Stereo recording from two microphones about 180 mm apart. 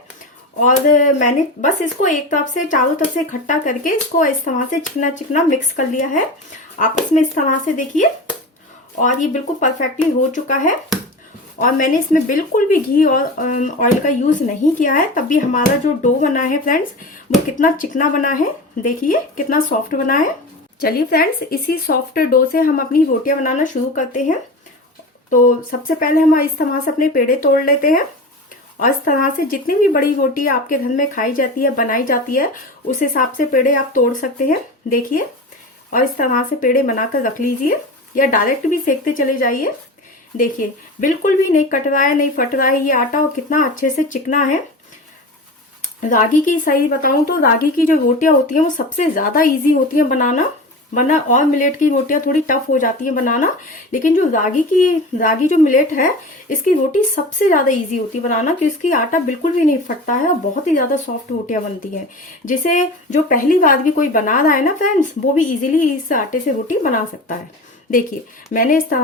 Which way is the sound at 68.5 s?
50° left (ahead or behind).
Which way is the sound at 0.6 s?
45° left (ahead or behind).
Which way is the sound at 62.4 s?
45° left (ahead or behind).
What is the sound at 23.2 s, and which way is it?
Speech, 45° left (ahead or behind).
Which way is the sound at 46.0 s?
45° left (ahead or behind).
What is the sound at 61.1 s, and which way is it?
Speech, 40° left (ahead or behind).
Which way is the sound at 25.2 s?
45° left (ahead or behind).